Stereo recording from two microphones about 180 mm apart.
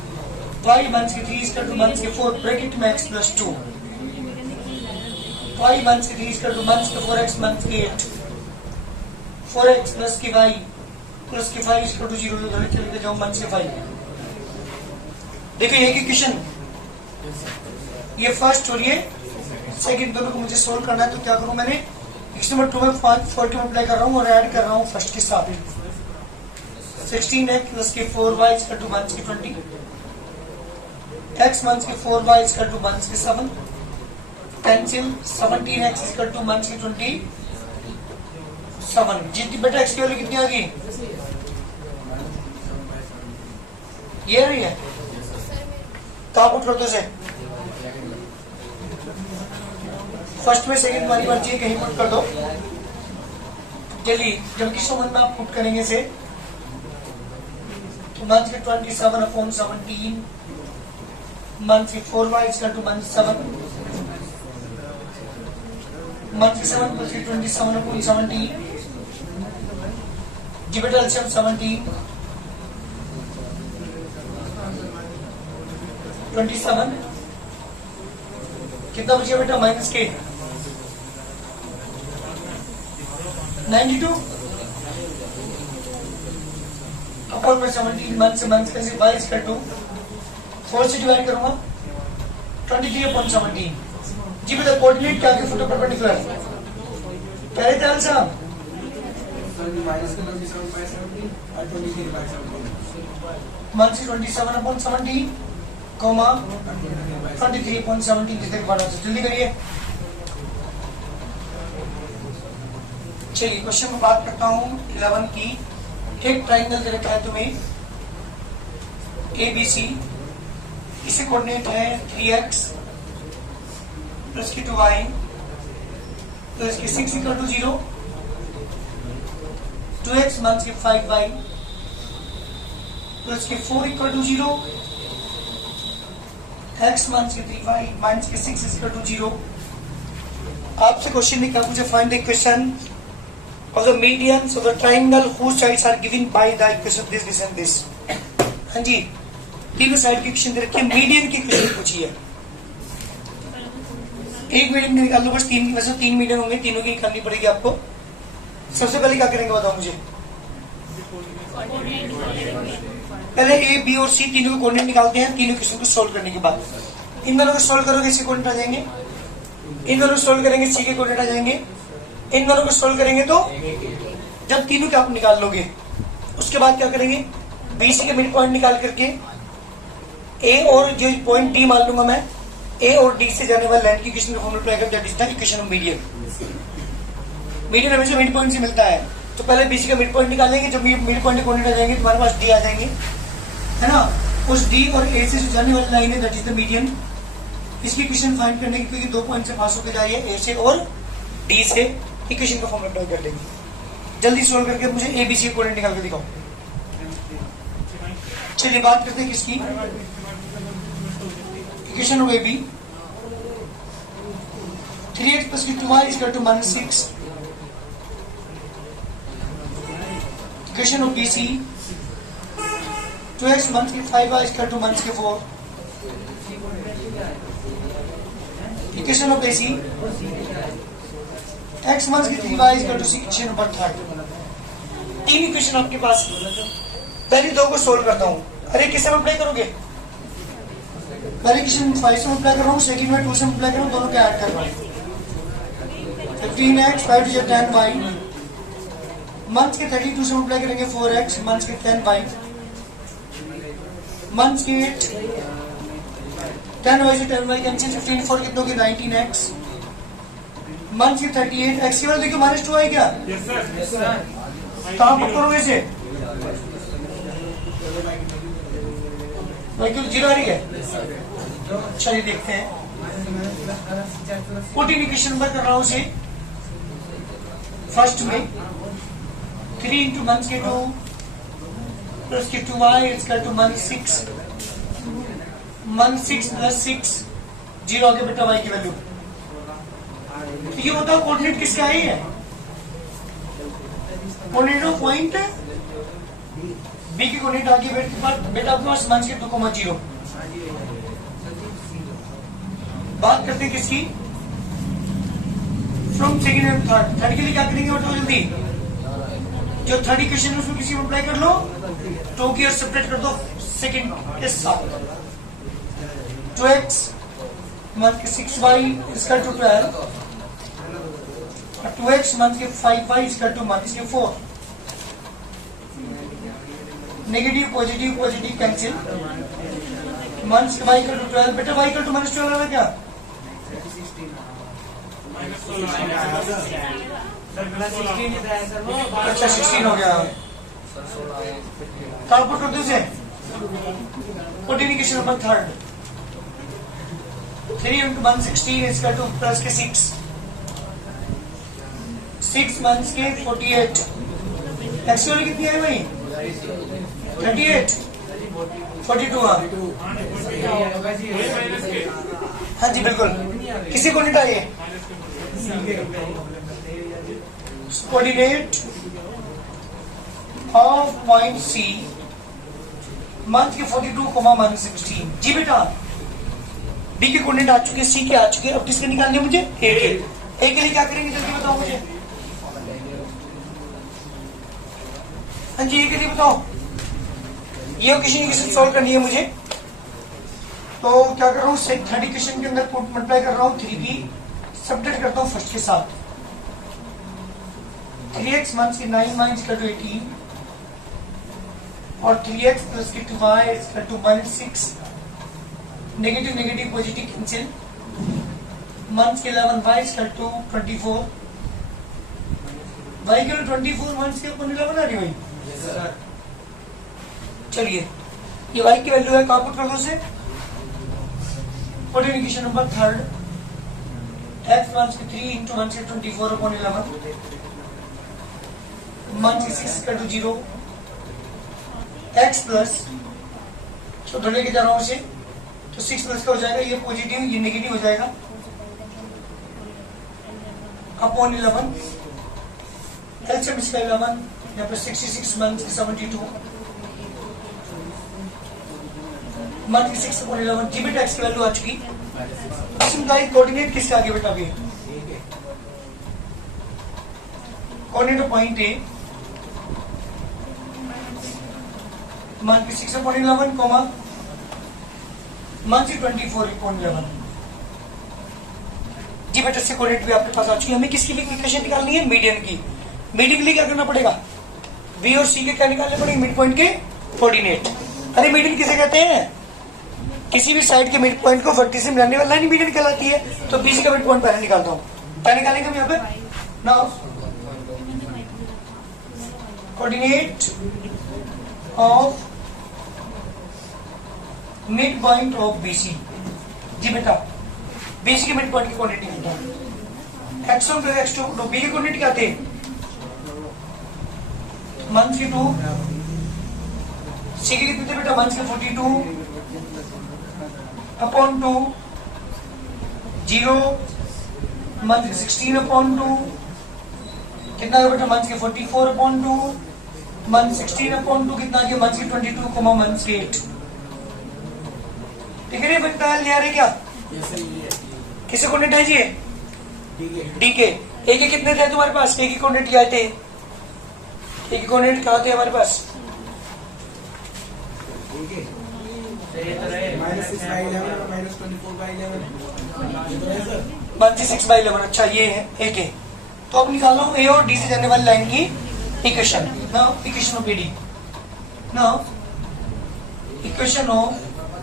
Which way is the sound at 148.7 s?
15° left (ahead or behind).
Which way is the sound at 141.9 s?
50° left (ahead or behind).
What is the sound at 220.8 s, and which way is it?
A woman's voice, 20° left (ahead or behind).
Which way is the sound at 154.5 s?
55° left (ahead or behind).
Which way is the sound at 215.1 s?
20° left (ahead or behind).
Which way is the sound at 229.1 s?
20° left (ahead or behind).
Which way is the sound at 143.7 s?
35° left (ahead or behind).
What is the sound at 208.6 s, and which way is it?
Speech, 20° left (ahead or behind).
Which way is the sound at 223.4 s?
20° left (ahead or behind).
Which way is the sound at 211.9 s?
20° left (ahead or behind).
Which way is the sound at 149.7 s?
45° left (ahead or behind).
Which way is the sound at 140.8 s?
20° left (ahead or behind).